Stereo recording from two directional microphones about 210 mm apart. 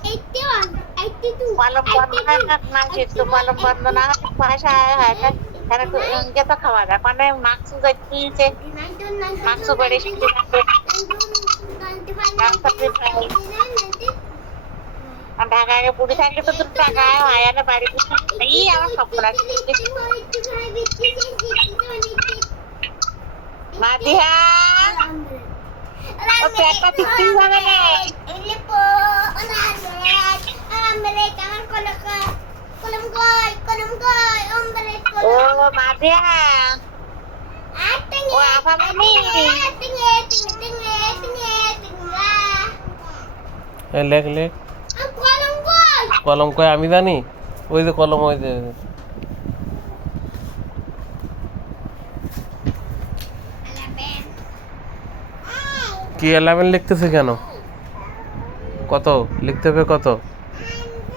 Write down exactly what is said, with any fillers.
মালম বন্ধনা যেহেতু মালম বন্ধনা ভাষা হয় তারা গেতো খাওয়া যায় মানে মাকসু যাচ্ছে মাকসু বড়ে শিখতে ঢাকায় পুরি থাকলে তো ঢাকায় হয় না বাড়ি এই আমার স্বপ্ন মাদিহা ও পেটটা ঠিক হবে না এলে পো omelet omelet আমার কলকা কলম কই কলম কই omelet ও মাদিহা ও আপা মামি টিংে টিংে টিংে টিংে টিংা এ লেখ লেখ কলম কই কলম কই আমি জানি ওই যে কলম ওই যে কি এলেভেন লিখতেছে কেন কত লিখতে হবে কত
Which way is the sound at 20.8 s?
45° right (ahead or behind).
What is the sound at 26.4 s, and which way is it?
A child's voice, 45° right (ahead or behind).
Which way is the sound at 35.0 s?
45° right (ahead or behind).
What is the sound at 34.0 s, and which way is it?
A child's voice, 15° left (ahead or behind).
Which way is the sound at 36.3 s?
50° right (ahead or behind).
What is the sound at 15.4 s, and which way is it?
Speech, 45° right (ahead or behind).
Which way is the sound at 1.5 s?
45° right (ahead or behind).